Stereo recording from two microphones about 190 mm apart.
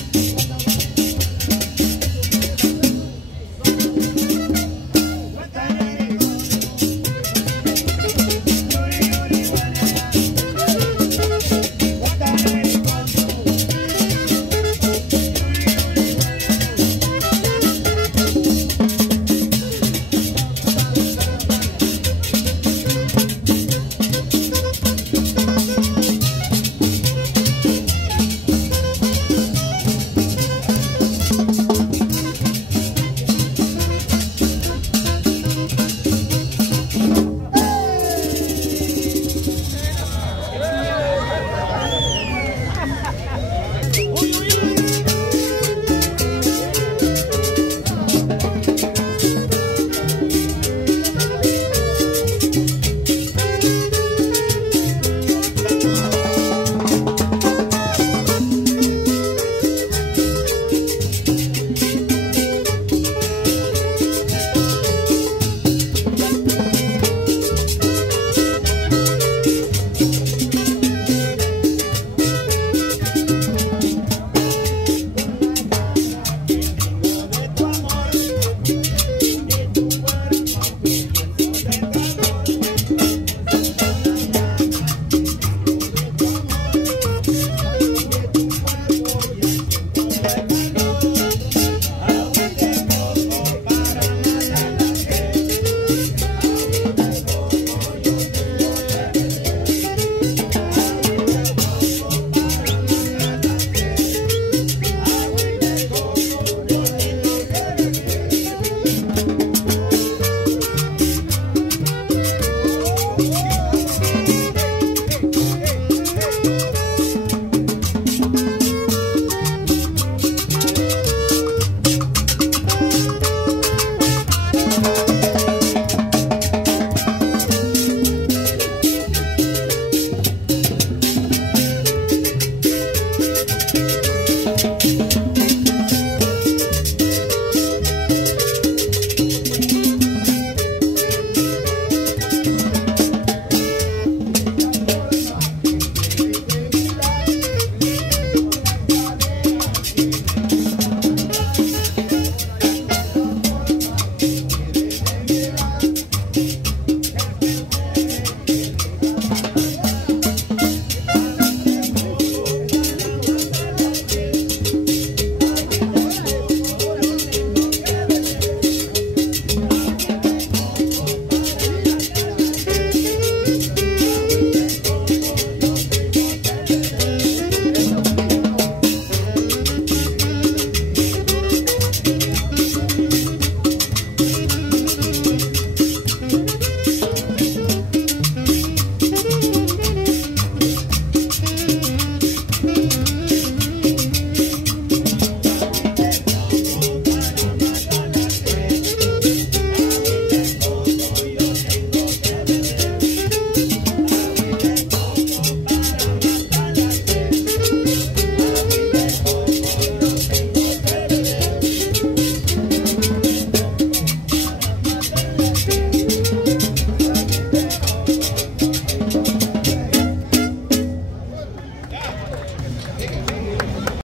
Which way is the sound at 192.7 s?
35° right (ahead or behind).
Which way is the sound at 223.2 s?
15° right (ahead or behind).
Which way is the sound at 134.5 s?
35° right (ahead or behind).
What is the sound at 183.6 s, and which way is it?
Music, 35° right (ahead or behind).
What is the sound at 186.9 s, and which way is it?
Music, 35° right (ahead or behind).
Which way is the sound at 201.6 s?
35° right (ahead or behind).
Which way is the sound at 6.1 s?
40° right (ahead or behind).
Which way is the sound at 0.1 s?
35° right (ahead or behind).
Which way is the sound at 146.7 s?
40° right (ahead or behind).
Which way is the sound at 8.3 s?
40° right (ahead or behind).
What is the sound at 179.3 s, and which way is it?
Music, 35° right (ahead or behind).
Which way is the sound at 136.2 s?
40° right (ahead or behind).